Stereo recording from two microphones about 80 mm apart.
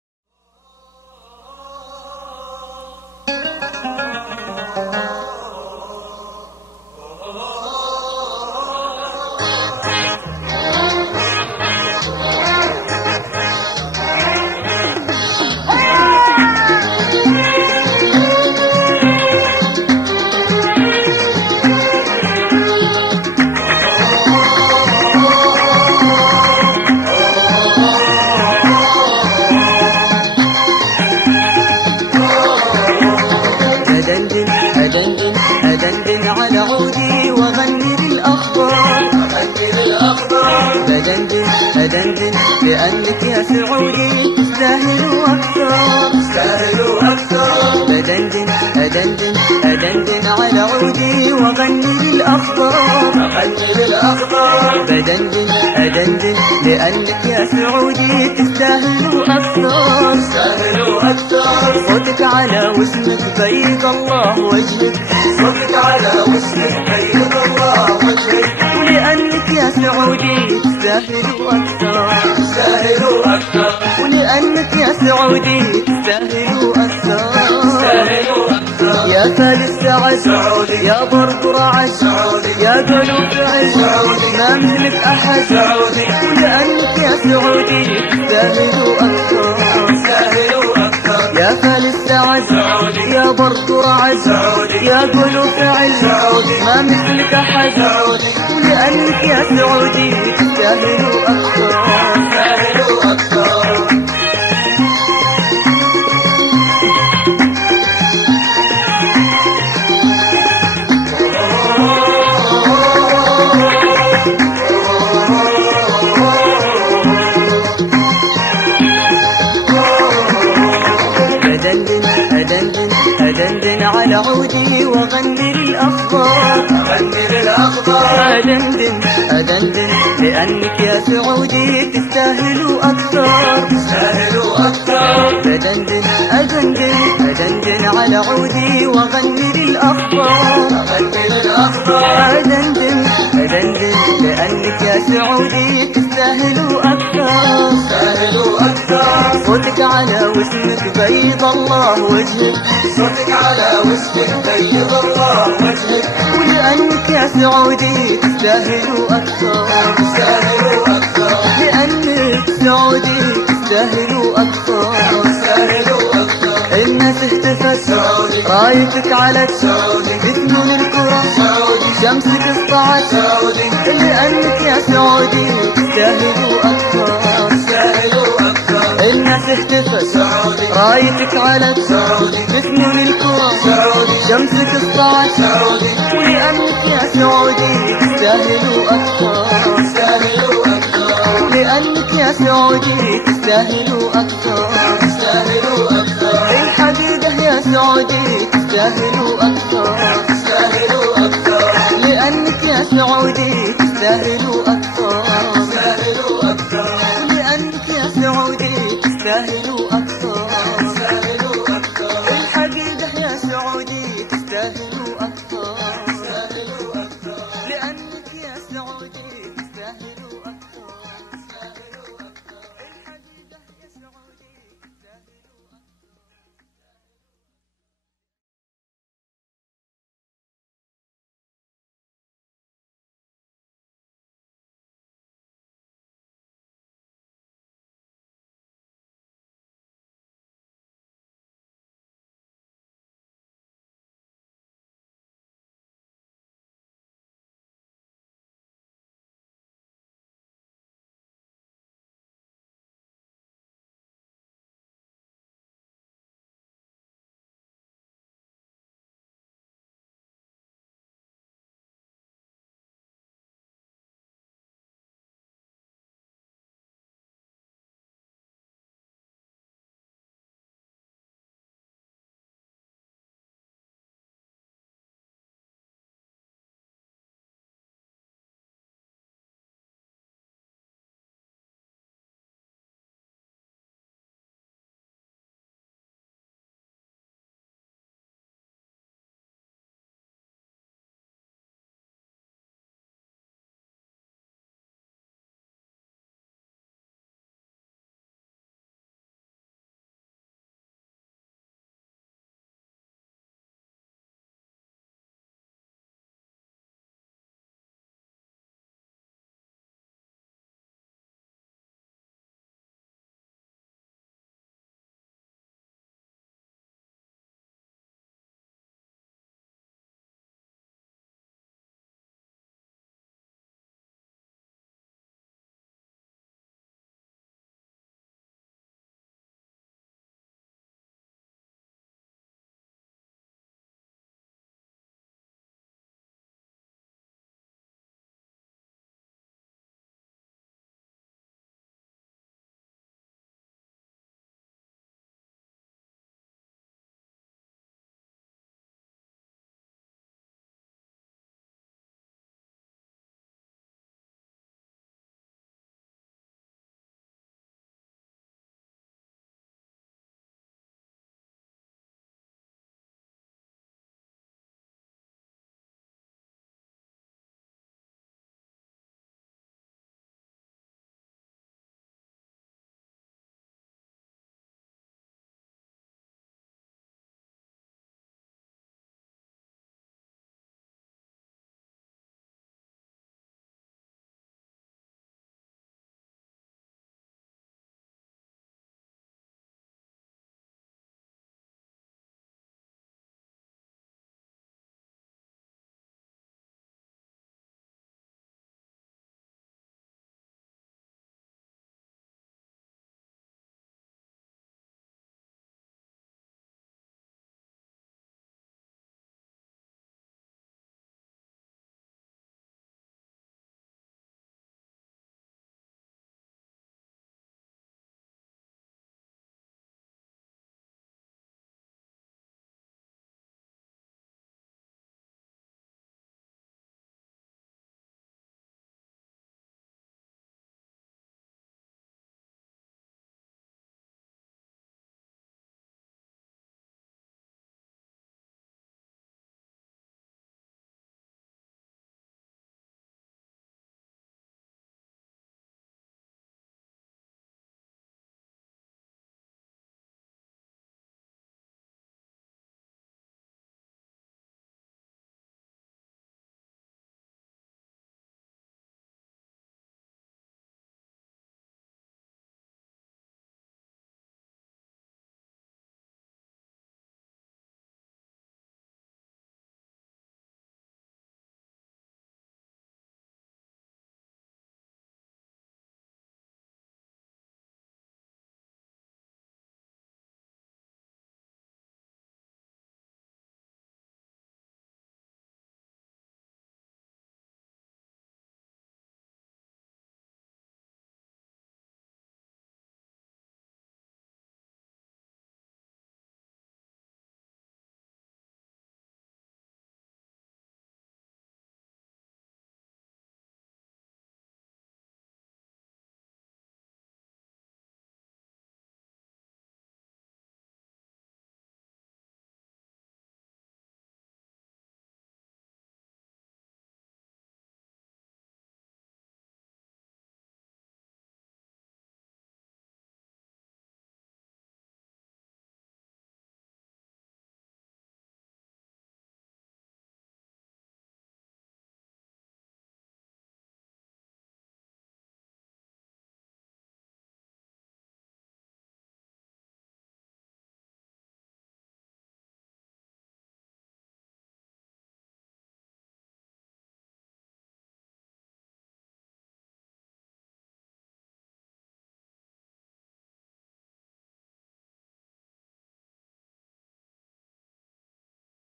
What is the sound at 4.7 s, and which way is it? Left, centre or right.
Music, right.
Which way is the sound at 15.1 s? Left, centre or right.
Right.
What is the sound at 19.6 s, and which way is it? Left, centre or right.
Music, right.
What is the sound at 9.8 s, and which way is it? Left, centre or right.
Music, right.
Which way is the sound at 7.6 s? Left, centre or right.
Right.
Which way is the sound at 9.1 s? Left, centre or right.
Right.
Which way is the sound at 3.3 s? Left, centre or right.
Right.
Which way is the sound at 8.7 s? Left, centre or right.
Right.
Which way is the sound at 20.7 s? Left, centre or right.
Right.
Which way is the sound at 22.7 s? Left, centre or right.
Right.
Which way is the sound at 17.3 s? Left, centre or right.
Right.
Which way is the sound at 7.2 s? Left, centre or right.
Right.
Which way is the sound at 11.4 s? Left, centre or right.
Right.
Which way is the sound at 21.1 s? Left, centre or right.
Right.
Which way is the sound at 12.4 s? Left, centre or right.
Right.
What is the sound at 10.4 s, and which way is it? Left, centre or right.
Music, right.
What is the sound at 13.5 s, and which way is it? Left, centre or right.
Music, right.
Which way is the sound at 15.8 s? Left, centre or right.
Right.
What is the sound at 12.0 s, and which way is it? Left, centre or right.
Music, right.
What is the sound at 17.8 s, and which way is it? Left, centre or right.
Music, right.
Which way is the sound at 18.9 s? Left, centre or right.
Right.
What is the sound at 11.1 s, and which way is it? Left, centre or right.
Music, right.